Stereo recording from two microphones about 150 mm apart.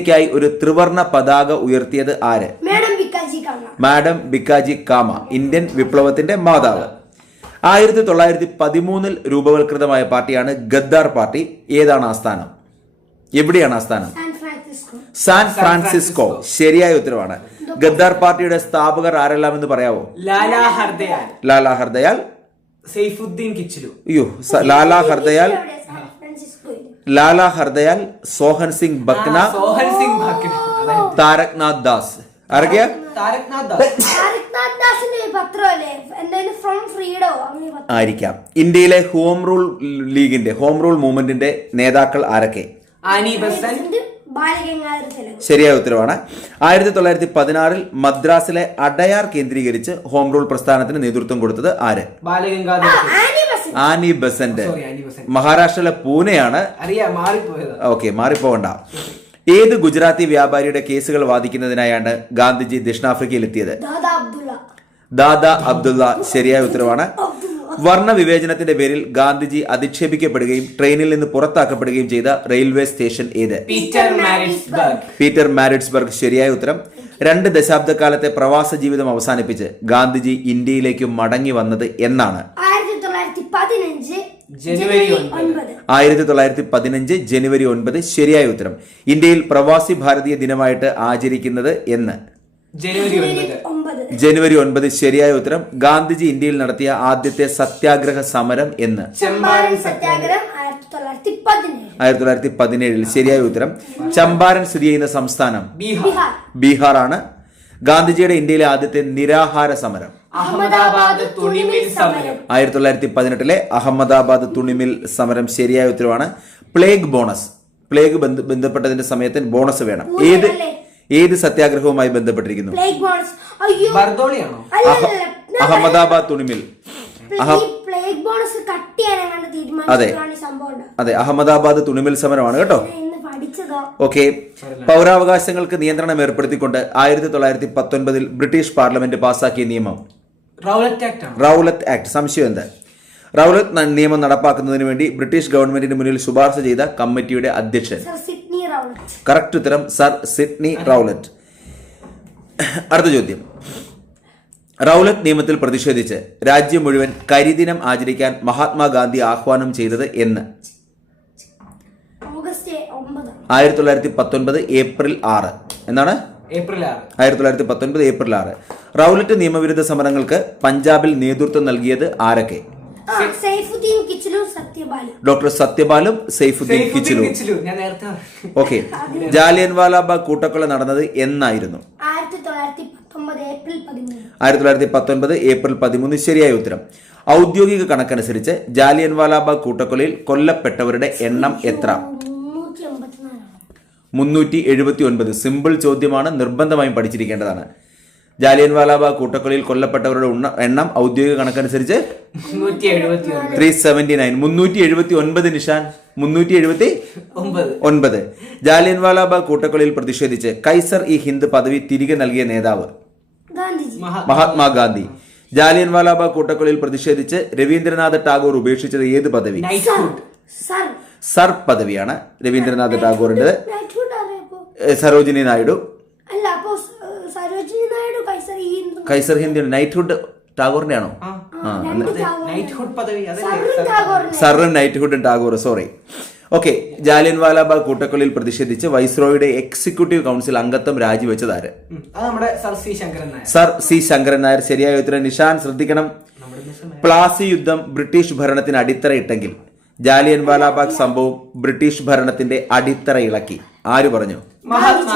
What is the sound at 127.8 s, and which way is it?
A woman's voice, 15° right (ahead or behind).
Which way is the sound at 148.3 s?
15° right (ahead or behind).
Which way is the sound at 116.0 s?
Centre (ahead or behind).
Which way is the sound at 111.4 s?
5° left (ahead or behind).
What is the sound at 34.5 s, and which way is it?
A woman's voice, 15° right (ahead or behind).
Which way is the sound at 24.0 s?
5° right (ahead or behind).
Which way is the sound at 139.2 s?
5° right (ahead or behind).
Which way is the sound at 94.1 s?
Centre (ahead or behind).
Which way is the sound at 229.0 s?
Centre (ahead or behind).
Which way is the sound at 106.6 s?
Centre (ahead or behind).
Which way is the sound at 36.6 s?
10° right (ahead or behind).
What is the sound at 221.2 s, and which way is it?
Speech, 5° left (ahead or behind).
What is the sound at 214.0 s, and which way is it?
A man's voice, centre (ahead or behind).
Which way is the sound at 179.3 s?
Centre (ahead or behind).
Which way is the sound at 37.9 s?
Centre (ahead or behind).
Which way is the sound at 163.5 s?
Centre (ahead or behind).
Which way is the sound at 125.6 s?
5° right (ahead or behind).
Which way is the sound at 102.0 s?
Centre (ahead or behind).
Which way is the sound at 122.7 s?
15° right (ahead or behind).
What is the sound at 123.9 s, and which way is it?
A man's voice, 5° left (ahead or behind).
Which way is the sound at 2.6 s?
15° right (ahead or behind).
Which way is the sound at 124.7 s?
15° right (ahead or behind).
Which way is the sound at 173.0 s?
15° right (ahead or behind).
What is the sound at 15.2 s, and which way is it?
Speech, centre (ahead or behind).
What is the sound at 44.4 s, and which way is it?
A woman's voice, 15° right (ahead or behind).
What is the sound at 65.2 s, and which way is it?
A man's voice, centre (ahead or behind).